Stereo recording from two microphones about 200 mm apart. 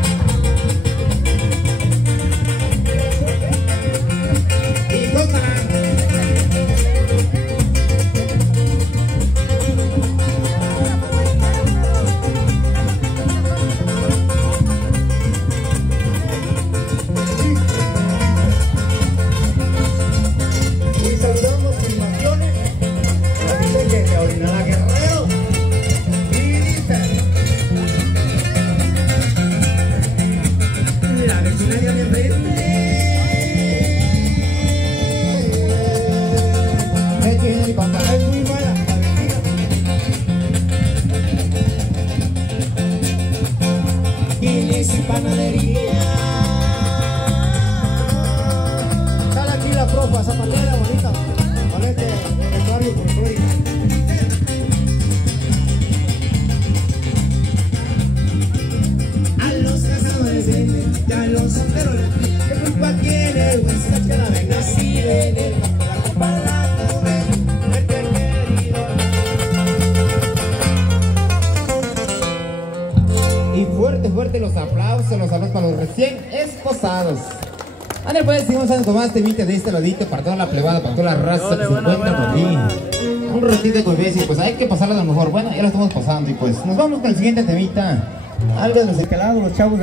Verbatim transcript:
Y panadería. Sale aquí la profa, zapatera bonita. Valete, el barrio por Florida. A los cazadores venden, ya los solteros ¿qué culpa tiene el West que la venga así en el campo para la comer? Y fuerte, fuerte los aplausos, los aplausos para los recién esposados. André, pues, seguimos a tomar este mite de este ladito para toda la plebada, para toda la raza que se encuentra por aquí. Un ratito con Bessie, pues hay que pasarlo a lo mejor. Bueno, ya lo estamos pasando y pues nos vamos con el siguiente temita. Algo de los escalados, los chavos.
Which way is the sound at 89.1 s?
55° right (ahead or behind).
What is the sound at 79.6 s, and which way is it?
Speech, 30° right (ahead or behind).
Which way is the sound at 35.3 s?
20° right (ahead or behind).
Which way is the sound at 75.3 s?
40° right (ahead or behind).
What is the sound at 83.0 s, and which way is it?
Speech, 35° right (ahead or behind).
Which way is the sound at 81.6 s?
5° left (ahead or behind).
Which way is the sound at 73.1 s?
25° right (ahead or behind).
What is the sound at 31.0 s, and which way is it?
Music, 60° right (ahead or behind).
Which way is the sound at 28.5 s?
60° right (ahead or behind).